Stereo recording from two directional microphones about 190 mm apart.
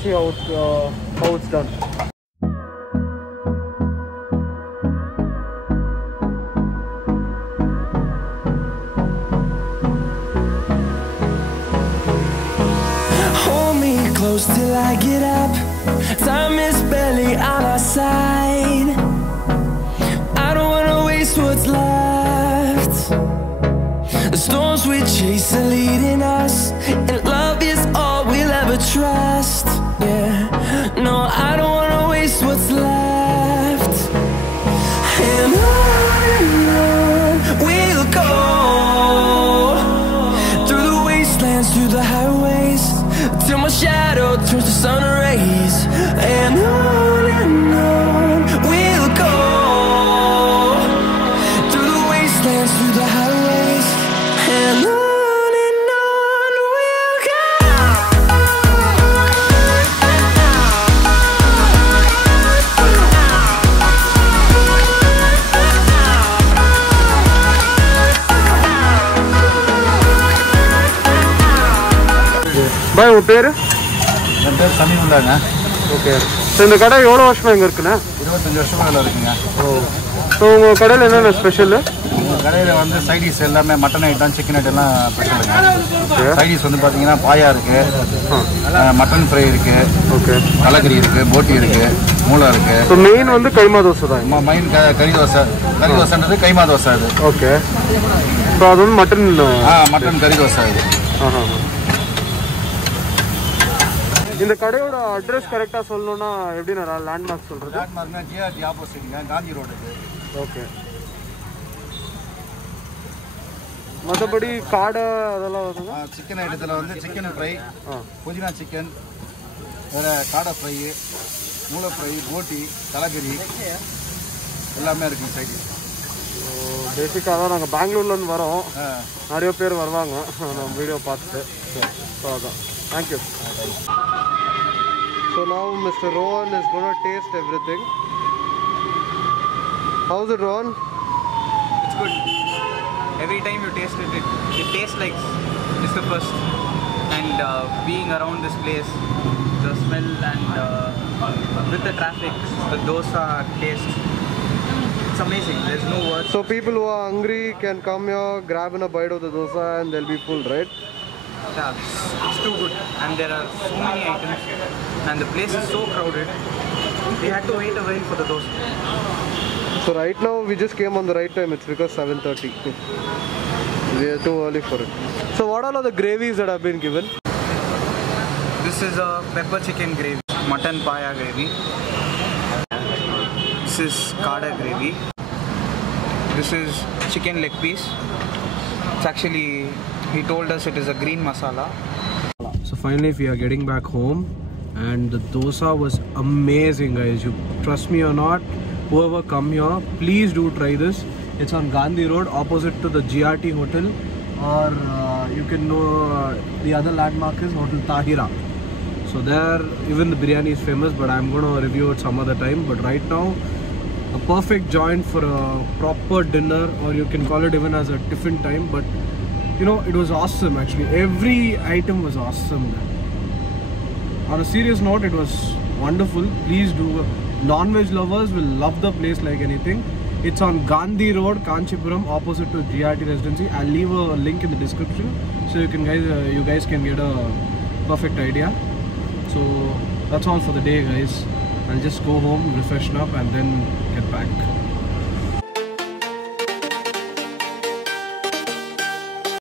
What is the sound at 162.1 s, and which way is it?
Speech, 5° left (ahead or behind).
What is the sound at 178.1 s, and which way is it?
Speech, 5° left (ahead or behind).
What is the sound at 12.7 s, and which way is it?
Music, centre (ahead or behind).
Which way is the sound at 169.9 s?
5° left (ahead or behind).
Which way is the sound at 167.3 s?
5° left (ahead or behind).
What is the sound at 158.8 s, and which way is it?
Speech, 5° left (ahead or behind).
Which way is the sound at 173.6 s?
5° left (ahead or behind).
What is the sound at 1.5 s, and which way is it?
Speech, centre (ahead or behind).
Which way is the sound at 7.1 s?
Centre (ahead or behind).